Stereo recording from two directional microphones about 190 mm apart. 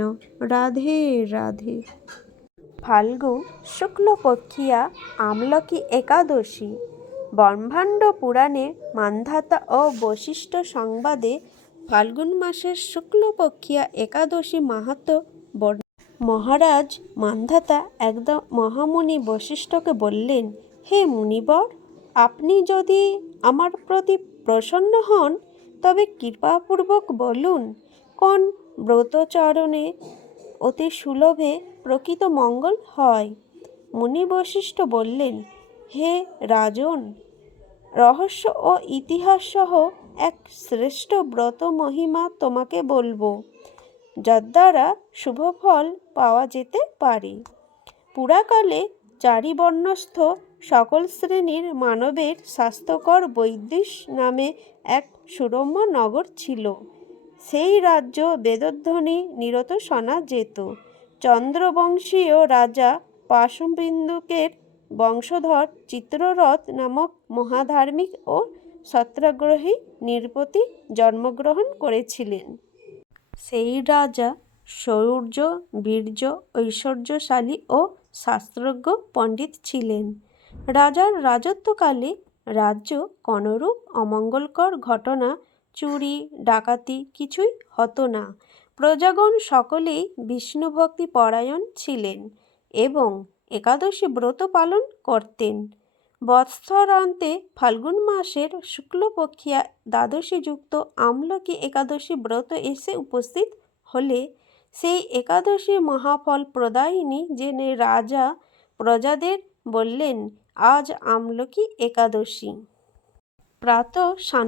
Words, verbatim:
রাধে রাধে। ফাল্গুন শুক্লপক্ষিয়া আমলকি একাদশী। ব্রহ্মাণ্ড পুরাণে মান্ধাতা ও বশিষ্ঠ সংবাদে ফাল্গুন মাসের শুক্লপক্ষিয়া একাদশী মাহাত্ম্য বর্ণনা। মহারাজ মান্ধাতা একদম মহামুনি বশিষ্ঠকে বললেন, হে মুনিবর, আপনি যদি আমার প্রতি প্রসন্ন হন তবে কৃপাপূর্বক বলুন, কোন ব্রতচরণে অতি সুলভে প্রকৃত মঙ্গল হয়। মুনি বশিষ্ঠ বললেন, হে রাজন, রহস্য ও ইতিহাস সহ এক শ্রেষ্ঠ ব্রত মহিমা তোমাকে বলবো, যার দ্বারা শুভ ফল পাওয়া যেতে পারে। পুরাকালে চারি বর্ণস্থ সকল শ্রেণীর মানবের স্বাস্থ্যকর বৈদেশ নামে এক সুরম্য নগর ছিল। সেই রাজ্য বেদধ্বনি নিরত শোনা যেত। চন্দ্রবংশীয় রাজা পাশবিন্দুকের বংশধর চিত্ররথ নামক মহাধার্মিক ও সত্যাগ্রহী নৃপতি জন্মগ্রহণ করেছিলেন। সেই রাজা শৌর্য, বীর্য, ঐশ্বর্যশালী ও শাস্ত্রজ্ঞ পণ্ডিত ছিলেন। রাজার রাজত্বকালে রাজ্য কোনরূপ অমঙ্গলকর ঘটনা, চুরি ডাকাতি কিছুই হতো না। প্রজাগণ সকলেই বিষ্ণুভক্তি পরায়ণ ছিলেন এবং একাদশী ব্রত পালন করতেন। বৎসরান্তে ফাল্গুন মাসের শুক্লপক্ষিয়া দ্বাদশীযুক্ত আমলকি একাদশী ব্রত এসে উপস্থিত হলে সেই একাদশী মহাফল প্রদায়িনী জেনে রাজা প্রজাদের বললেন, আজ আমলকি একাদশী। প্রাতঃ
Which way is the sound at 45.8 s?
30° left (ahead or behind).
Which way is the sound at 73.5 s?
25° left (ahead or behind).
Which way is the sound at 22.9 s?
35° left (ahead or behind).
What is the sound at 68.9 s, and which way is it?
A woman's voice, 35° left (ahead or behind).